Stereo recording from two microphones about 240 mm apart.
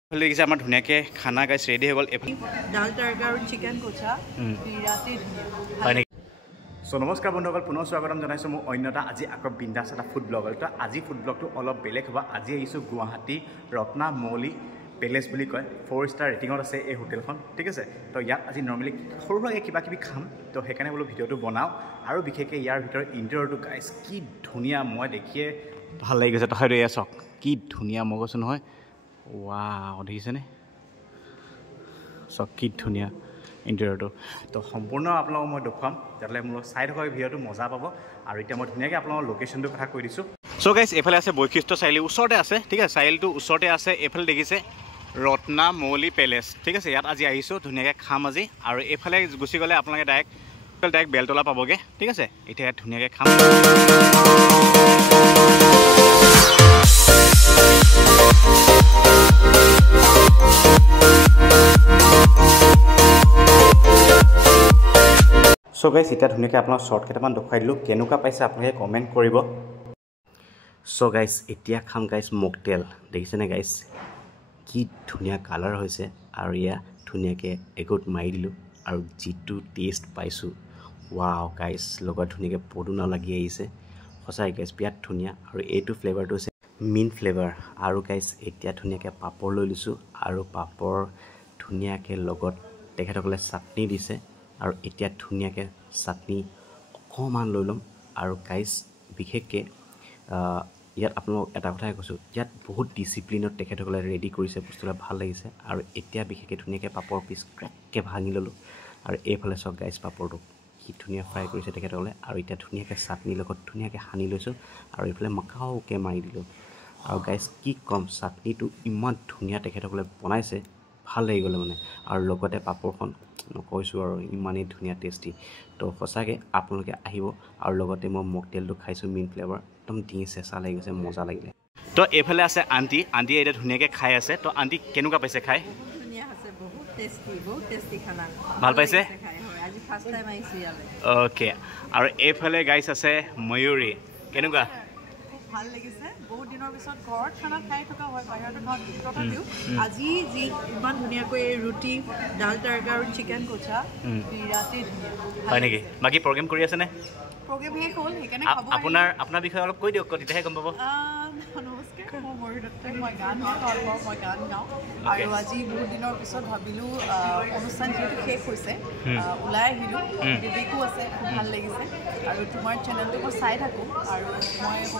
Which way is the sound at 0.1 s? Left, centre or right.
Centre.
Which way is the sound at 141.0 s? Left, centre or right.
Centre.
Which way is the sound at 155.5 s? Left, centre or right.
Centre.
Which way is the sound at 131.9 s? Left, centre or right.
Centre.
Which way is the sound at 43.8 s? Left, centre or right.
Centre.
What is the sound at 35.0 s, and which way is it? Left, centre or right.
A man's voice, centre.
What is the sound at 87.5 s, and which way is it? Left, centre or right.
Speech, centre.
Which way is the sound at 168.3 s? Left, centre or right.
Centre.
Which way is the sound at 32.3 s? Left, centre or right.
Centre.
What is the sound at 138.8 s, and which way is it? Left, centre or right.
Speech, centre.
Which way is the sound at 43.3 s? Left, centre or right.
Centre.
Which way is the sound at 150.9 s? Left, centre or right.
Centre.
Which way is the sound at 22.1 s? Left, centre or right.
Centre.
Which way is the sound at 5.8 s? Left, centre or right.
Centre.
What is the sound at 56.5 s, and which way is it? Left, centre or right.
Music, centre.